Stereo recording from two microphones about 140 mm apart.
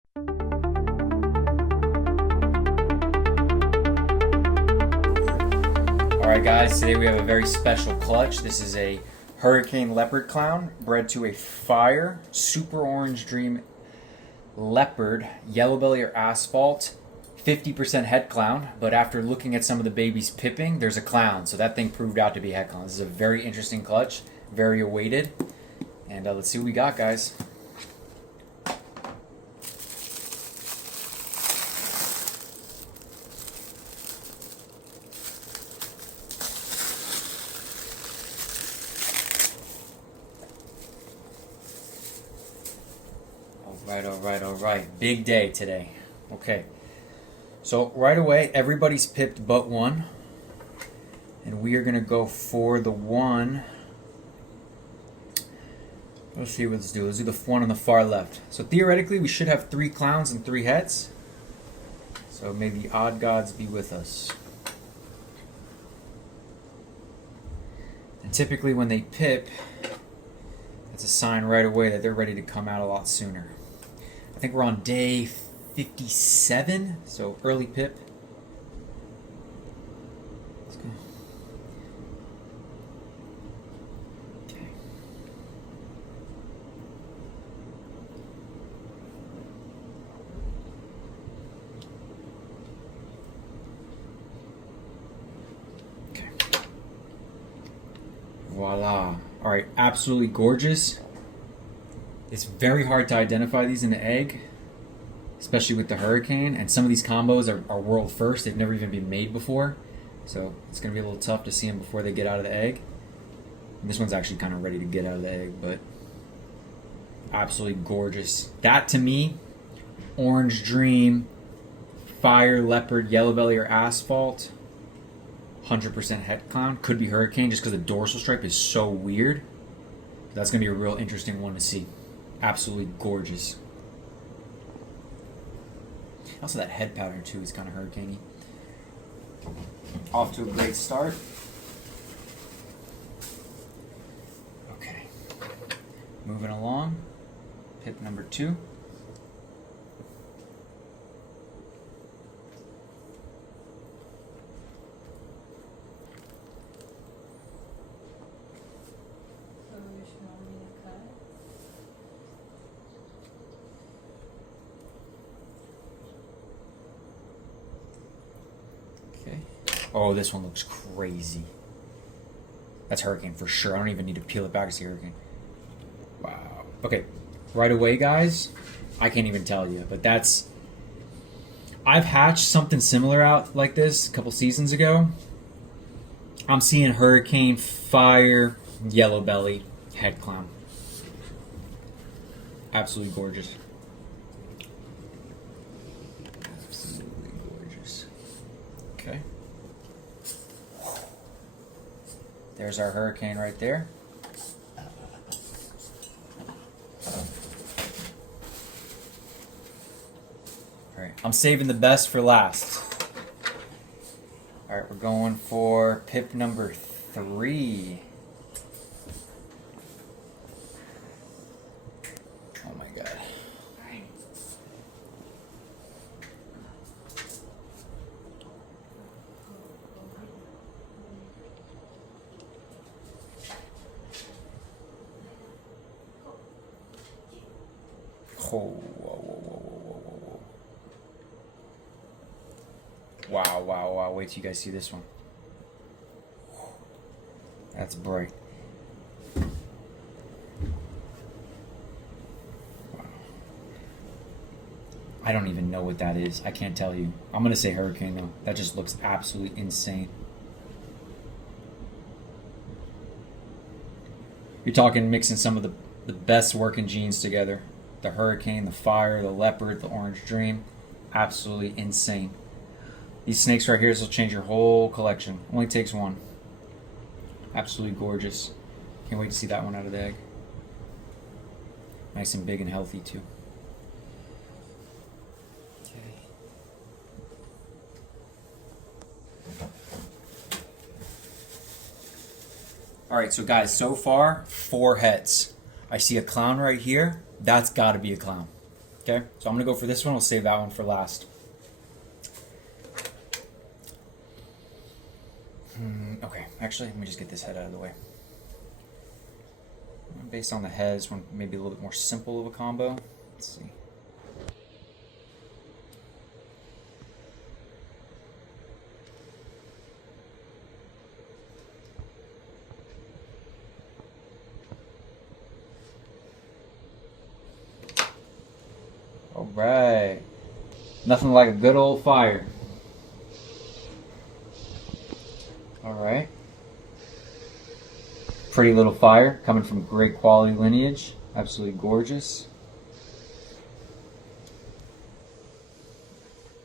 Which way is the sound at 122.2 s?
40° right (ahead or behind).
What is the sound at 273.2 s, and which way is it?
Speech, 40° right (ahead or behind).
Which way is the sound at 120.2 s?
35° right (ahead or behind).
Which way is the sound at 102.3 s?
70° right (ahead or behind).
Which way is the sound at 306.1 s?
55° right (ahead or behind).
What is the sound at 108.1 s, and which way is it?
Speech, 45° right (ahead or behind).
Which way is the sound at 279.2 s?
50° right (ahead or behind).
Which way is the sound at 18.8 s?
70° right (ahead or behind).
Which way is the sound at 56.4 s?
45° right (ahead or behind).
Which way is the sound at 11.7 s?
60° right (ahead or behind).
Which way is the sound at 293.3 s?
70° right (ahead or behind).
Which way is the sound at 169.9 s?
50° right (ahead or behind).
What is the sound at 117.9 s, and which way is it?
Speech, 35° right (ahead or behind).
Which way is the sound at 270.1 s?
50° right (ahead or behind).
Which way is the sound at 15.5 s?
65° right (ahead or behind).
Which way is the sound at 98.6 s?
35° right (ahead or behind).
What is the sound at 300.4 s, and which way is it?
Speech, 50° right (ahead or behind).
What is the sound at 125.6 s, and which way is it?
Speech, 35° right (ahead or behind).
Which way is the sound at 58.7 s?
55° right (ahead or behind).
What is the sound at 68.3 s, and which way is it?
Speech, 45° right (ahead or behind).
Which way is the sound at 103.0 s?
40° right (ahead or behind).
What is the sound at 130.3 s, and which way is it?
Speech, 40° right (ahead or behind).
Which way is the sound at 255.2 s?
55° right (ahead or behind).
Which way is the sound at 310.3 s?
50° right (ahead or behind).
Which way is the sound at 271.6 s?
40° right (ahead or behind).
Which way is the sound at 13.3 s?
70° right (ahead or behind).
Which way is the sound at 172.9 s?
45° right (ahead or behind).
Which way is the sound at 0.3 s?
Centre (ahead or behind).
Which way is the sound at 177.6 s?
45° right (ahead or behind).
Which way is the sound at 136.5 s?
40° right (ahead or behind).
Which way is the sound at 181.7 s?
45° right (ahead or behind).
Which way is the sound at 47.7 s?
45° right (ahead or behind).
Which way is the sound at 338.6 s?
35° right (ahead or behind).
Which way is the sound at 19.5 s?
60° right (ahead or behind).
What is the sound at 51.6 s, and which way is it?
Speech, 45° right (ahead or behind).